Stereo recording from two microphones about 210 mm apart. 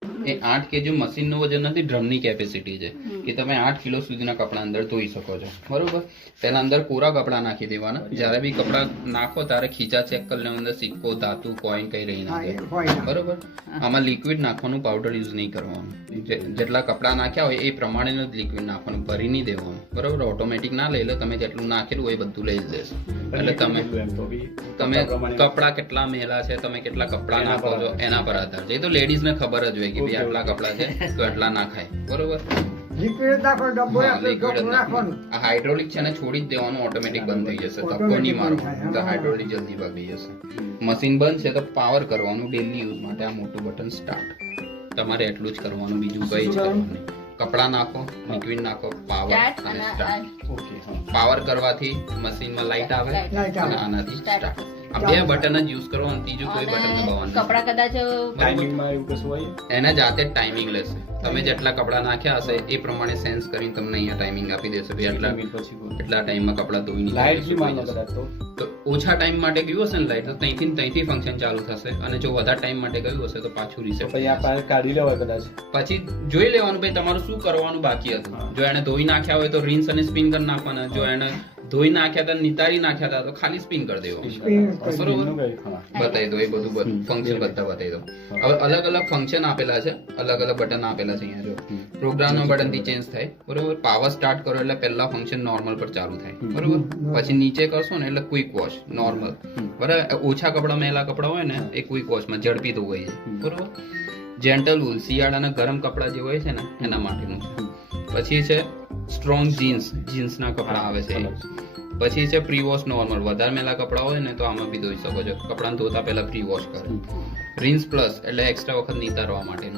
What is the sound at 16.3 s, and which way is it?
Speech, 55° right (ahead or behind).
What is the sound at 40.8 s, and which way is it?
Speech, 45° right (ahead or behind).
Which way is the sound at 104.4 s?
50° right (ahead or behind).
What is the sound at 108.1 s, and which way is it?
A man's voice, 45° right (ahead or behind).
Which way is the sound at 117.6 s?
45° right (ahead or behind).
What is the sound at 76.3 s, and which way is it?
Speech, 55° right (ahead or behind).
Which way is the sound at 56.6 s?
25° left (ahead or behind).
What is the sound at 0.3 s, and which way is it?
Speech, 45° right (ahead or behind).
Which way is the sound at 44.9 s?
55° right (ahead or behind).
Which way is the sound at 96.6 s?
55° right (ahead or behind).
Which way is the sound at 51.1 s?
55° right (ahead or behind).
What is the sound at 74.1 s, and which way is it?
Speech, 25° left (ahead or behind).